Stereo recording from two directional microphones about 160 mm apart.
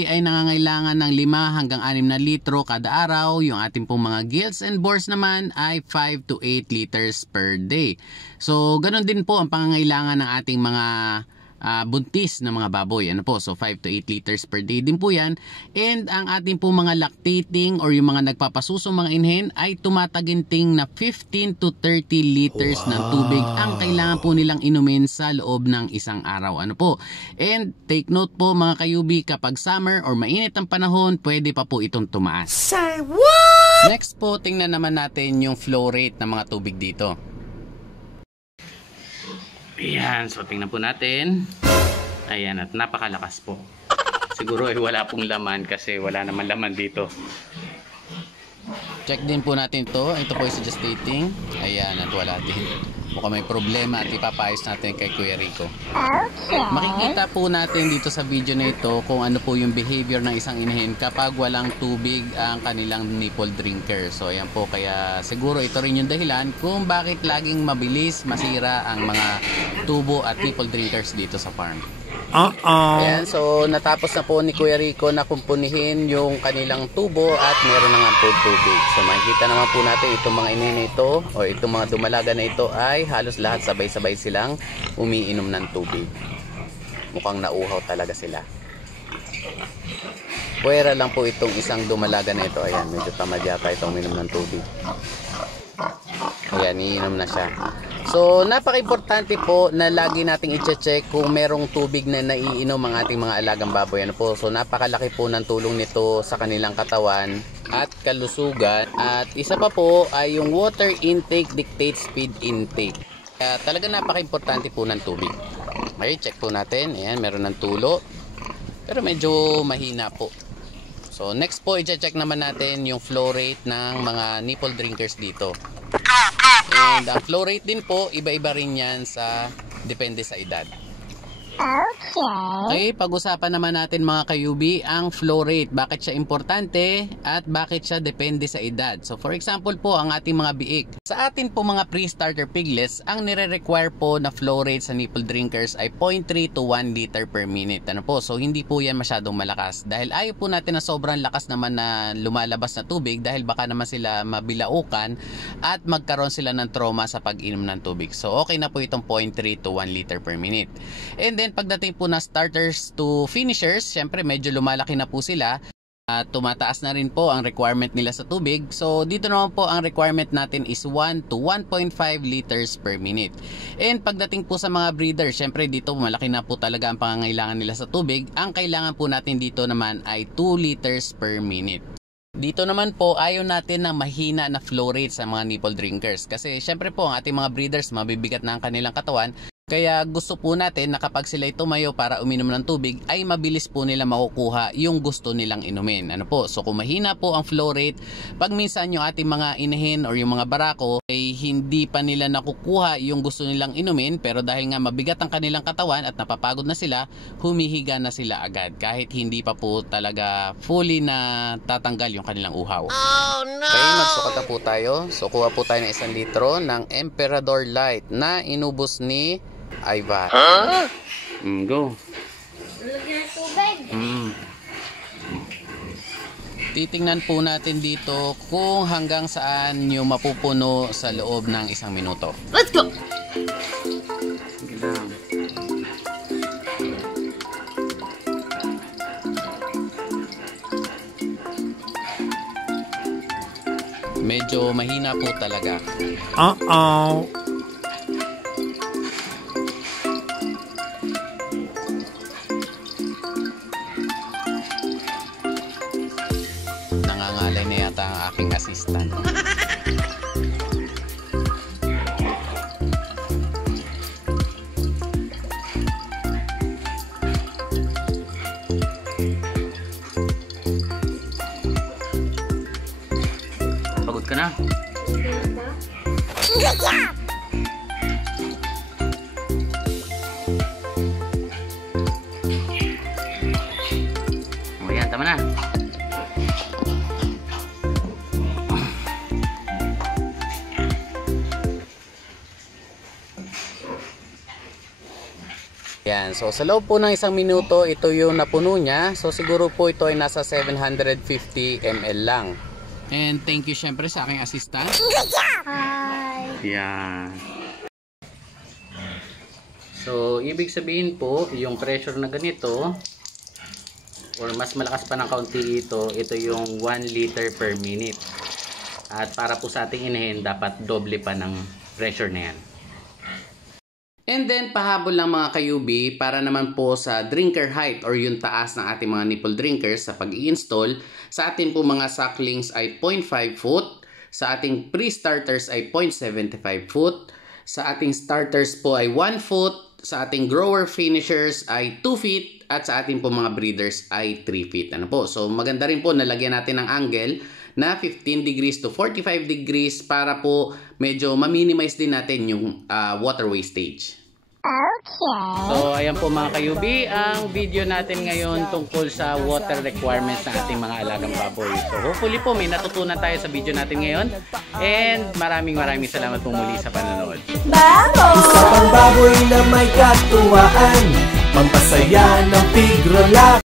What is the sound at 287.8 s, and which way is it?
Music, centre (ahead or behind).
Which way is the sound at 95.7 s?
Centre (ahead or behind).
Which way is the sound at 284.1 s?
Centre (ahead or behind).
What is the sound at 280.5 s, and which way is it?
Music, centre (ahead or behind).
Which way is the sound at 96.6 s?
25° left (ahead or behind).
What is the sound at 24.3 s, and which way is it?
Speech, 25° left (ahead or behind).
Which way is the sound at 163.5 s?
20° left (ahead or behind).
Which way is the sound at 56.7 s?
25° left (ahead or behind).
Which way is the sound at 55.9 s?
Centre (ahead or behind).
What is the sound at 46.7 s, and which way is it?
Speech, 5° right (ahead or behind).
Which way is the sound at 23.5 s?
20° left (ahead or behind).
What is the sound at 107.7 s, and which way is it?
Speech, 30° left (ahead or behind).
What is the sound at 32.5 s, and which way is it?
Speech, centre (ahead or behind).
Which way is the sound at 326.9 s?
20° left (ahead or behind).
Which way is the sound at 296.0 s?
25° left (ahead or behind).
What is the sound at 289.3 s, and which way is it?
Music, centre (ahead or behind).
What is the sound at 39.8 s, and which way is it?
Speech, centre (ahead or behind).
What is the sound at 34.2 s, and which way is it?
Speech, 25° left (ahead or behind).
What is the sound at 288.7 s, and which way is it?
Music, 20° right (ahead or behind).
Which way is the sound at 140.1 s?
25° left (ahead or behind).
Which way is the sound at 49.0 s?
25° left (ahead or behind).